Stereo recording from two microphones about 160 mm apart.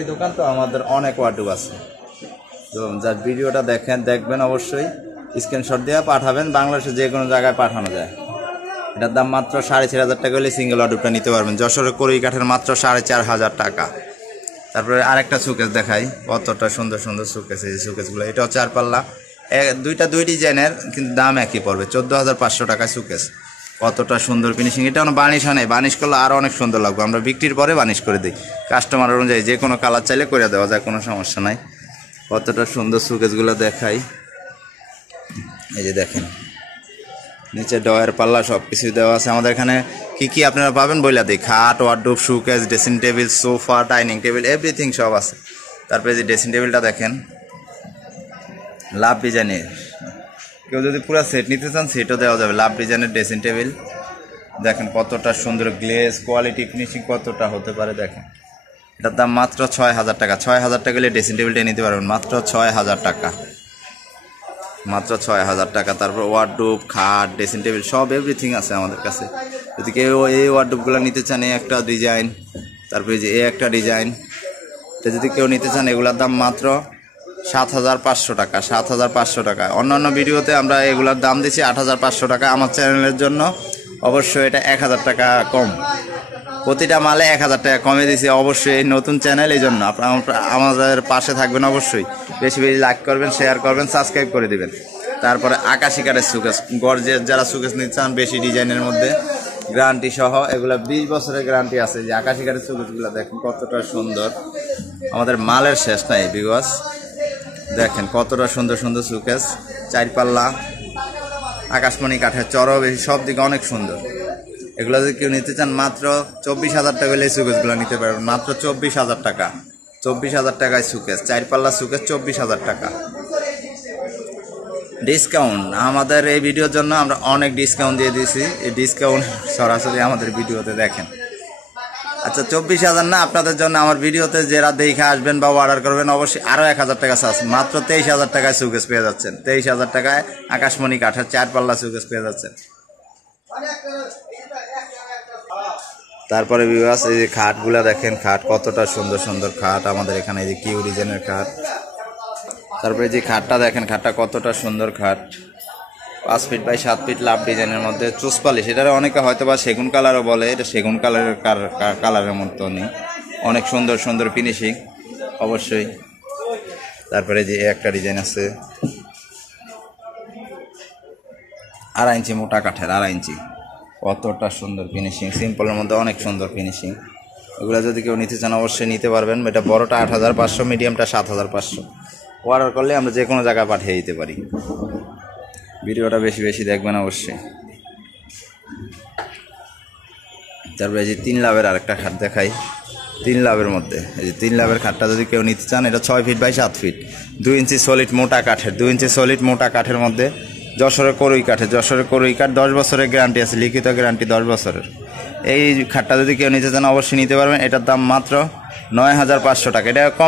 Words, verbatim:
দোকান তো আমাদের অনেক ওয়ার্ডরোব আছে, তো যার ভিডিওটা দেখেন দেখবেন অবশ্যই স্ক্রিনশট দিয়ে পাঠাবেন, বাংলাদেশে যে কোনো জায়গায় পাঠানো যায়। এটার দাম মাত্র সাড়ে চার হাজার টাকা হলে সিঙ্গেল ওয়ার্ডরোবটা নিতে পারবেন। যশোরের কড়ই কাঠের মাত্র সাড়ে চার হাজার টাকা। তারপরে আরেকটা শোকেস দেখাই, কতটা সুন্দর সুন্দর শোকেস। এই শোকেসগুলো এটাও চার পাল্লা, দুইটা দুই ডিজাইনের কিন্তু দাম একই পড়বে, চোদ্দো হাজার পাঁচশো টাকায় শোকেস। কতটা সুন্দর ফিনিশিং, এটা কোনো বানিশ হয়, বানিশ করলে আরও অনেক সুন্দর লাগবে। আমরা বিক্রির পরে বানিশ করে দিই, কাস্টমার অনুযায়ী যে কোনো কালার চাইলে করে দেওয়া যায়, কোনো সমস্যা নাই। কতটা সুন্দর শোকেসগুলো দেখাই, এই যে দেখেন নিচে ডয়ের পাল্লা সব কিছুই দেওয়া আছে। আমাদের এখানে কী কী আপনারা পাবেন বইলা দিই, খাট, wardrobe, showcase, dressing table, sofa, dining table, everything সব আছে। তারপরে যে ড্রেসিং টেবিলটা দেখেন লাভ ডিজাইনের, কেউ যদি পুরো সেট নিতে চান সেটও দেওয়া যাবে। লাভ ডিজাইনের ড্রেসিং টেবিল দেখেন কতটা সুন্দর, গ্লেজ কোয়ালিটি ফিনিশিং কতটা হতে পারে দেখেন। এটার দাম মাত্র ছয় হাজার টাকা। ছয় হাজার টাকা হলে ড্রেসিং টেবিলটা নিতে পারবেন, মাত্র ছয় হাজার টাকা, মাত্র ছয় হাজার টাকা। তারপর ওয়ার্ডরোব, খাট, ড্রেসিং টেবিল সব এভরিথিং আছে আমাদের কাছে। যদি কেউ এই ওয়ার্ডরোবগুলো নিতে চান, এই একটা ডিজাইন, তারপরে যে এই একটা ডিজাইন, তো যদি কেউ নিতে চান এগুলোর দাম মাত্র সাত হাজার পাঁচশো টাকা, সাত হাজার পাঁচশো টাকা। অন্যান্য ভিডিওতে আমরা এগুলোর দাম দিচ্ছি আট হাজার পাঁচশো টাকা। আমার চ্যানেলের জন্য অবশ্যই এটা এক হাজার টাকা কম, প্রতিটা মালে এক হাজার টাকা কমে দিয়েছি। অবশ্যই এই নতুন চ্যানেল, এই জন্য আপনারা আমাদের পাশে থাকবেন, অবশ্যই বেশি বেশি লাইক করবেন, শেয়ার করবেন, সাবস্ক্রাইব করে দেবেন। তারপরে আকাশি কাঠের শোকেস, গর্জিয়াস যারা শোকেস নিতে চান বেশি ডিজাইনের মধ্যে, গ্যারান্টি সহ, এগুলো বিশ বছরের গ্যারান্টি আছে। যে আকাশি কাঠের শোকেসগুলো দেখেন কতটা সুন্দর, আমাদের মালের শেষ নাই বিকজ দেখেন কতটা সুন্দর সুন্দর শোকেস। চার পাল্লা, আকাশমণি কাঠের, চড়ও বেশি, সব দিকে অনেক সুন্দর। এগুলো যদি কেউ নিতে চান মাত্র চব্বিশ হাজার টাকা হলে এই শোকেসগুলো নিতে পারবেন, মাত্র চব্বিশ হাজার টাকা। চব্বিশ হাজার টাকায় শোকেস, চার পাল্লা শোকেস চব্বিশ হাজার টাকা। ডিসকাউন্ট আমাদের এই ভিডিওর জন্য আমরা অনেক ডিসকাউন্ট দিয়ে দিয়েছি, এই ডিসকাউন্ট সরাসরি আমাদের ভিডিওতে দেখেন। আচ্ছা চব্বিশ হাজার না, আপনাদের জন্য আমার ভিডিওতে যারা দেখে আসবেন বা অর্ডার করবেন অবশ্যই আরও এক হাজার টাকা চার্জ, মাত্র তেইশ হাজার টাকায় শোকেস পেয়ে যাচ্ছেন। তেইশ হাজার টাকায় আকাশমণি কাঠের চার পাল্লা শোকেস পেয়ে যাচ্ছেন। তারপরে ভিউয়ার্স এই যে খাটগুলা দেখেন, খাট কতটা সুন্দর সুন্দর খাট আমাদের এখানে, এই যে কিউ ডিজাইনের খাট। তারপরে যে খাটটা দেখেন, খাটটা কতটা সুন্দর খাট, পাঁচ ফিট বাই সাত ফিট লাভ ডিজাইনের মধ্যে, চুসপালি, সেটা অনেকে হয়তো বা সেগুন কালারও বলে, এটা সেগুন কালারের কালারের মতো নেই, অনেক সুন্দর সুন্দর ফিনিশিং অবশ্যই। তারপরে যে একটা ডিজাইন আছে আড়াই ইঞ্চি মোটা কাঠের, আড়াই ইঞ্চি, কতটা সুন্দর ফিনিশিং, সিম্পলের মধ্যে অনেক সুন্দর ফিনিশিং। এগুলো যদি কেউ নিতে চান অবশ্যই নিতে পারবেন। এটা বড়টা আট হাজার পাঁচশো, মিডিয়ামটা সাত হাজার পাঁচশো। অর্ডার করলে আমরা যে কোনো জায়গায় পাঠিয়ে দিতে পারি। ভিডিওটা বেশি বেশি দেখবেন অবশ্যই। তারপরে এই যে তিন লাভের আরেকটা খাট দেখাই, তিন লাভের মধ্যে এই যে তিন লাভের খাটটা যদি কেউ নিতে চান, এটা ছয় ফিট বাই সাত ফিট, দুই ইঞ্চি সলিড মোটা কাঠের, দুই ইঞ্চি সলিড মোটা কাঠের মধ্যে, যশোরের কড়ই কাঠে, যশোরের কড়ই কাঠ, দশ বছরের গ্যারান্টি আছে, লিখিত গ্যারান্টি দশ বছরের। এই খাটটা যদি কেউ নিতে চান অবশ্যই নিতে পারবেন। এটার দাম মাত্র নয় হাজার পাঁচশো টাকা। এটা কম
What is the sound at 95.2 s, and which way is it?
A man's voice, centre (ahead or behind).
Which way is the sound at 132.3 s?
10° right (ahead or behind).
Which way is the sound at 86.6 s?
5° left (ahead or behind).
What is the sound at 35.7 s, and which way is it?
A man's voice, 15° left (ahead or behind).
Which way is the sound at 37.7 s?
5° left (ahead or behind).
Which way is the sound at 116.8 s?
20° right (ahead or behind).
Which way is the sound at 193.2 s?
10° left (ahead or behind).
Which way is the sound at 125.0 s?
10° right (ahead or behind).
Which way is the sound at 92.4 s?
20° right (ahead or behind).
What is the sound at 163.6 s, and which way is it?
A man's voice, 5° right (ahead or behind).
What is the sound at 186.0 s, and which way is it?
A man's voice, centre (ahead or behind).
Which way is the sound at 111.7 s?
15° right (ahead or behind).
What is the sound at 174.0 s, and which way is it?
A man's voice, 15° right (ahead or behind).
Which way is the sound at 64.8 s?
10° right (ahead or behind).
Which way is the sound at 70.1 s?
10° left (ahead or behind).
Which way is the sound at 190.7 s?
5° left (ahead or behind).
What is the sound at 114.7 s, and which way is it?
A man's voice, 20° right (ahead or behind).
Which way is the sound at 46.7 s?
Centre (ahead or behind).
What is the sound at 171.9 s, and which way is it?
A man's voice, centre (ahead or behind).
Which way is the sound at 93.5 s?
15° right (ahead or behind).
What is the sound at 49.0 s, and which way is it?
Speech, centre (ahead or behind).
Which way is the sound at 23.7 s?
Centre (ahead or behind).